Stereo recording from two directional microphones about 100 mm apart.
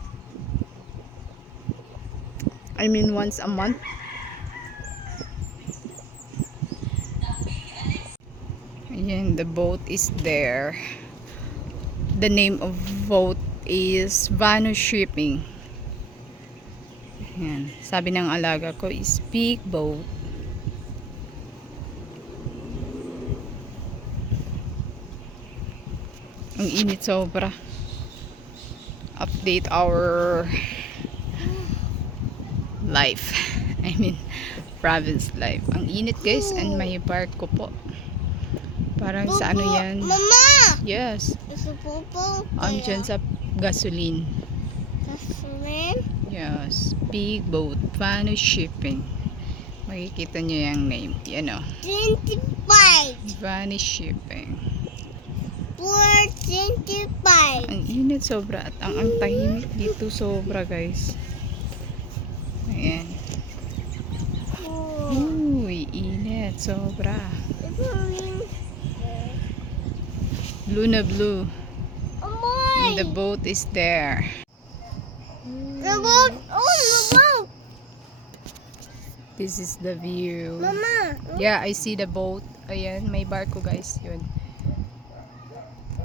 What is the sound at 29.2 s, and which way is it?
Speech, 5° left (ahead or behind).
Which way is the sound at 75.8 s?
35° right (ahead or behind).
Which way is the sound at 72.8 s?
15° left (ahead or behind).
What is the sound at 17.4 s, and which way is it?
Speech, 15° left (ahead or behind).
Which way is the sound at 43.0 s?
10° left (ahead or behind).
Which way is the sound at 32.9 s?
5° left (ahead or behind).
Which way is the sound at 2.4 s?
25° left (ahead or behind).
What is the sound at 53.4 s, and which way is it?
Speech, 15° right (ahead or behind).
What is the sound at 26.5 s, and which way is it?
A woman's voice, centre (ahead or behind).